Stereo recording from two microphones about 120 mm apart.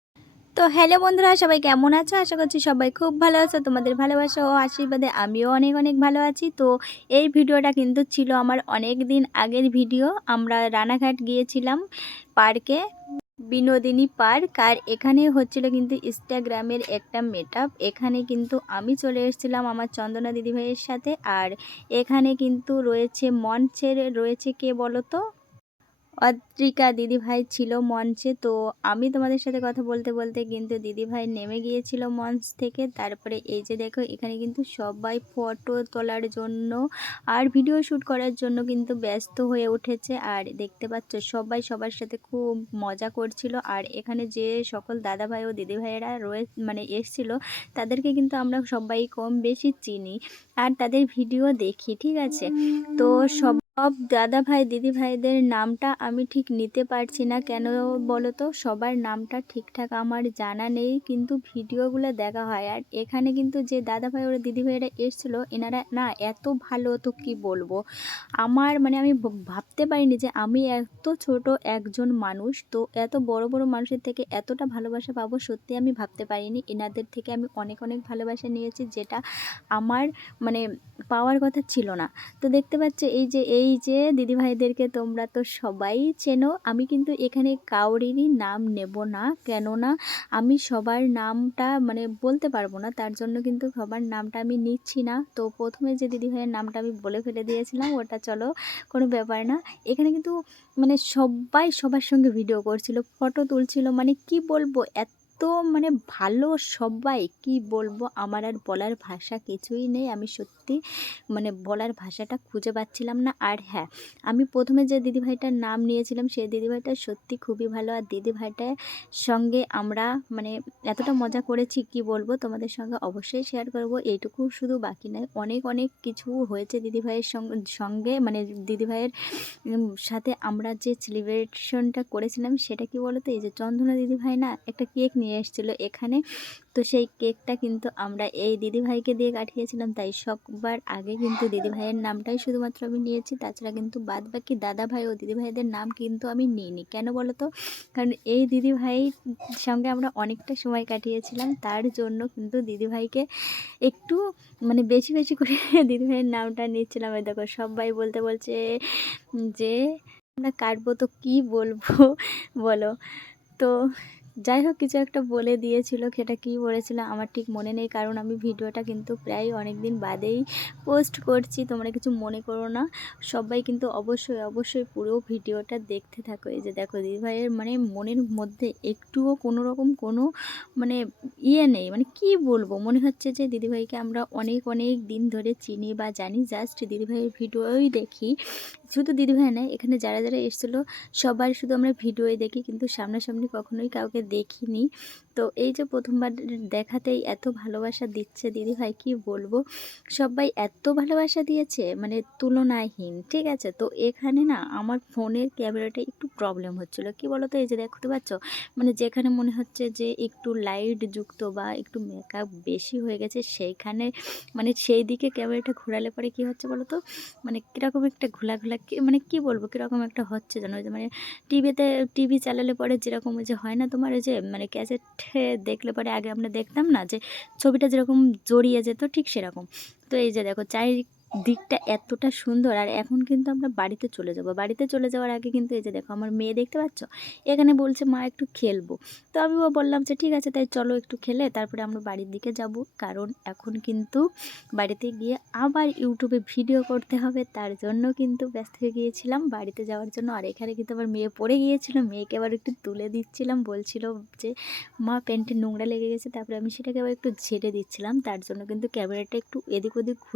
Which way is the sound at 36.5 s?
10° left (ahead or behind).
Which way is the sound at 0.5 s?
30° left (ahead or behind).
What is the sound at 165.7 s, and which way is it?
Speech, 25° left (ahead or behind).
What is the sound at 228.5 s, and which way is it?
Speech, 10° left (ahead or behind).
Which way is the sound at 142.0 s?
25° left (ahead or behind).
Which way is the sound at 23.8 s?
20° left (ahead or behind).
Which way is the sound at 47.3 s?
15° left (ahead or behind).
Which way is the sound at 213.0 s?
20° left (ahead or behind).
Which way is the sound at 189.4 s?
25° left (ahead or behind).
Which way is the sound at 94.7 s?
25° left (ahead or behind).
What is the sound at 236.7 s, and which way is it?
Speech, 15° left (ahead or behind).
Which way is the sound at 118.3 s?
20° left (ahead or behind).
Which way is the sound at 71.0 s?
25° left (ahead or behind).